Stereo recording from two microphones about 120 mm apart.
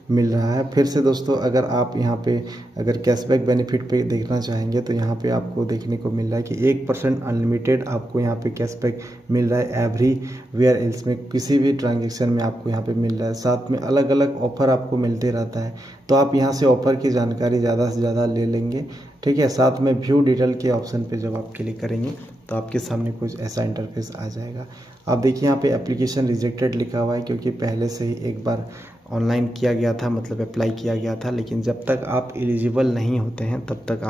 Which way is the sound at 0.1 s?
30° right (ahead or behind).